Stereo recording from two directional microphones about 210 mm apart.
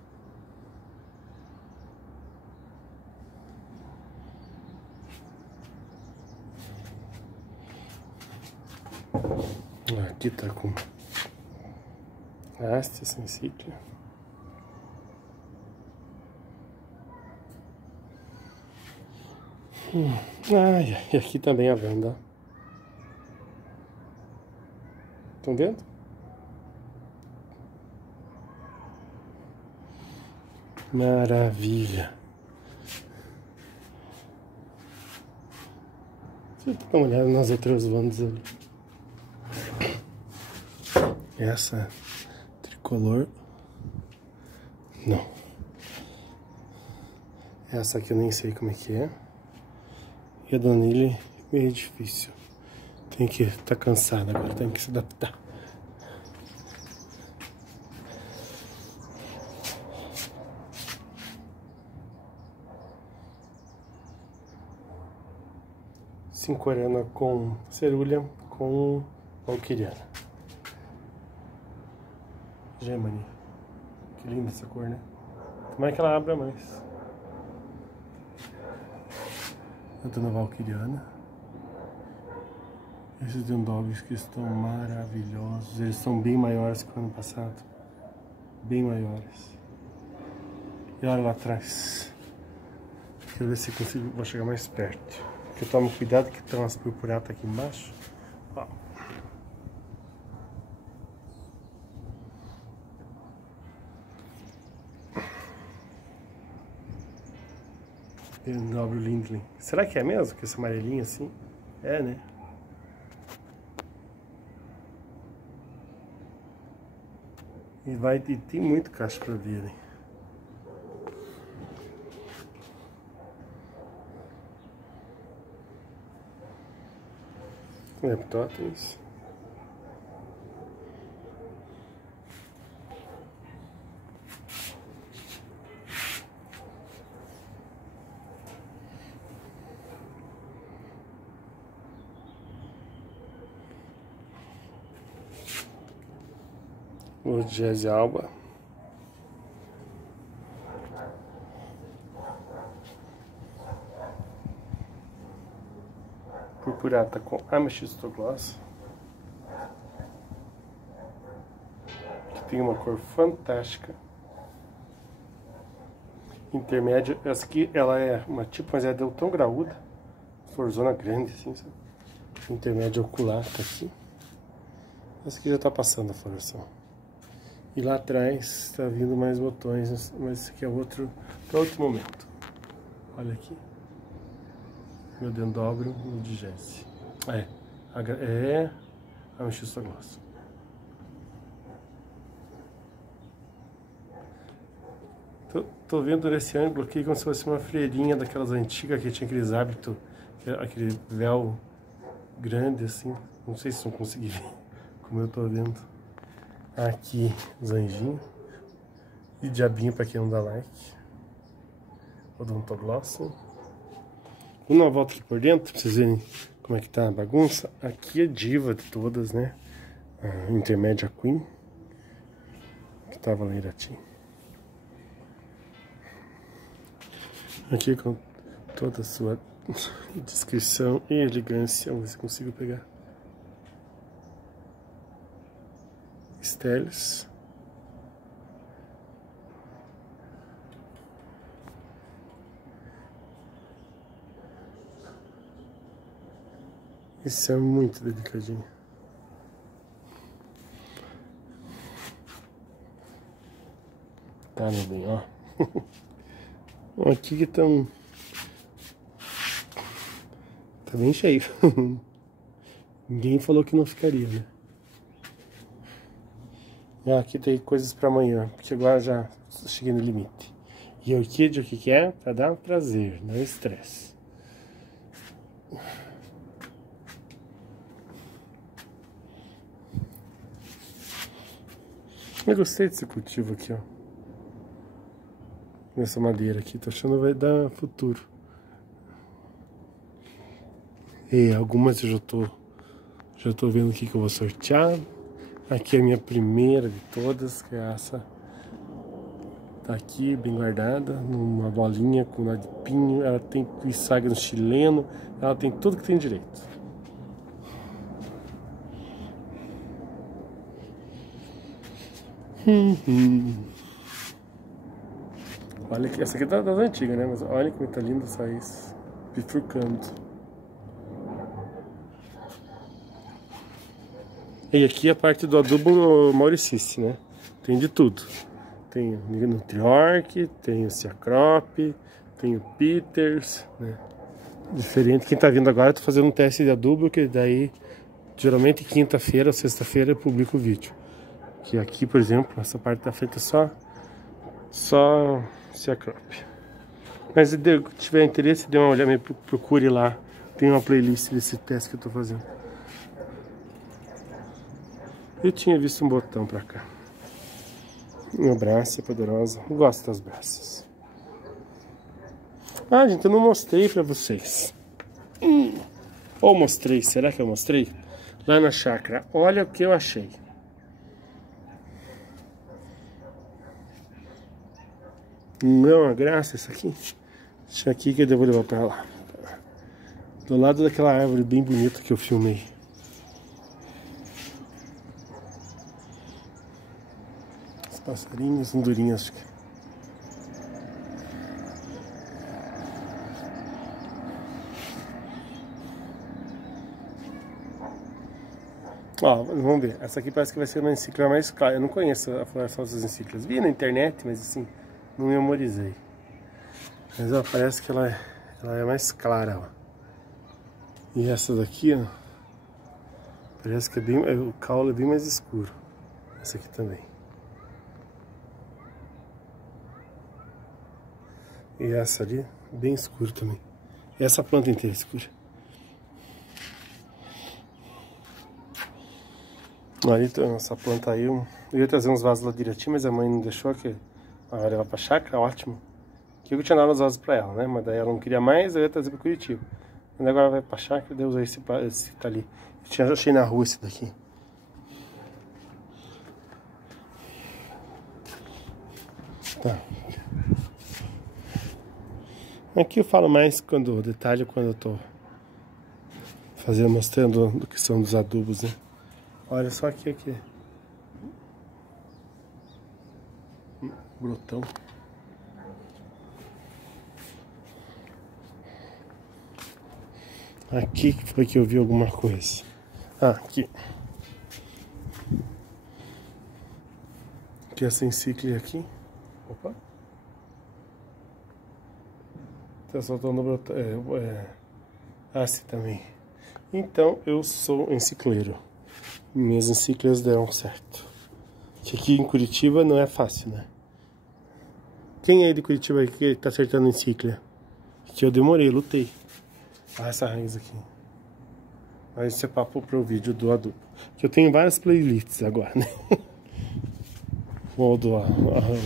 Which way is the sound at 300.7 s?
25° right (ahead or behind).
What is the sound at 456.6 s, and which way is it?
Speech, 35° right (ahead or behind).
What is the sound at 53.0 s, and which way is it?
Speech, 35° right (ahead or behind).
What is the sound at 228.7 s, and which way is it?
A woman's voice, 20° right (ahead or behind).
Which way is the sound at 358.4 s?
15° right (ahead or behind).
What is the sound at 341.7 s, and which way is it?
Speech, 15° right (ahead or behind).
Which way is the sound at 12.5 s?
10° right (ahead or behind).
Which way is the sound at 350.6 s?
15° right (ahead or behind).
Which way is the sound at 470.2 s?
40° right (ahead or behind).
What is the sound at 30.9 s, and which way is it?
Speech, 30° right (ahead or behind).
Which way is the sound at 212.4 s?
20° right (ahead or behind).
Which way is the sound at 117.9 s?
15° right (ahead or behind).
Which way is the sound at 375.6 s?
15° right (ahead or behind).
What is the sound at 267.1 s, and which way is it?
Speech, 25° right (ahead or behind).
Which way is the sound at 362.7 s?
25° right (ahead or behind).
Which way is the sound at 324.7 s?
30° right (ahead or behind).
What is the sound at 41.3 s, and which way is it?
Speech, 20° right (ahead or behind).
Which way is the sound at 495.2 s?
20° right (ahead or behind).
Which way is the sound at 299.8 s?
20° right (ahead or behind).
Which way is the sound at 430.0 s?
20° right (ahead or behind).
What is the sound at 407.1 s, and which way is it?
Speech, 15° right (ahead or behind).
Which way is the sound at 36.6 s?
45° right (ahead or behind).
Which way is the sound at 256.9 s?
45° right (ahead or behind).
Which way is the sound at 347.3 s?
15° right (ahead or behind).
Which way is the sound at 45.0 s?
40° right (ahead or behind).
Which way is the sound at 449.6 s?
40° right (ahead or behind).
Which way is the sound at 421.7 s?
15° right (ahead or behind).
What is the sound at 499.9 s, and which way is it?
Speech, 15° right (ahead or behind).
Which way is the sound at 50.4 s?
30° right (ahead or behind).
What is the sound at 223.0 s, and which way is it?
Speech, 15° right (ahead or behind).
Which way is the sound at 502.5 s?
25° right (ahead or behind).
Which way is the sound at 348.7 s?
Centre (ahead or behind).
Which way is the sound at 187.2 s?
5° right (ahead or behind).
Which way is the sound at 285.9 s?
15° right (ahead or behind).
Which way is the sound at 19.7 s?
35° right (ahead or behind).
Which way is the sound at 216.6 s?
30° right (ahead or behind).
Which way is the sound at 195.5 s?
5° right (ahead or behind).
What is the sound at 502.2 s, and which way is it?
Speech, 15° right (ahead or behind).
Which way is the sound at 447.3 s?
40° right (ahead or behind).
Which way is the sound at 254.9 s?
20° right (ahead or behind).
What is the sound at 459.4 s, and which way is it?
Speech, 15° right (ahead or behind).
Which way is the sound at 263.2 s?
40° right (ahead or behind).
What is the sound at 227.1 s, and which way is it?
Rub, 30° right (ahead or behind).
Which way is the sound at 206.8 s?
15° right (ahead or behind).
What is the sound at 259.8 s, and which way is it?
Spray, 45° right (ahead or behind).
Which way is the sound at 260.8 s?
35° right (ahead or behind).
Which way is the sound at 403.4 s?
10° right (ahead or behind).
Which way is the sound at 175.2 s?
20° right (ahead or behind).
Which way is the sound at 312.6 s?
40° right (ahead or behind).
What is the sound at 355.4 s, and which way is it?
Speech, 25° right (ahead or behind).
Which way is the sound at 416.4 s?
15° right (ahead or behind).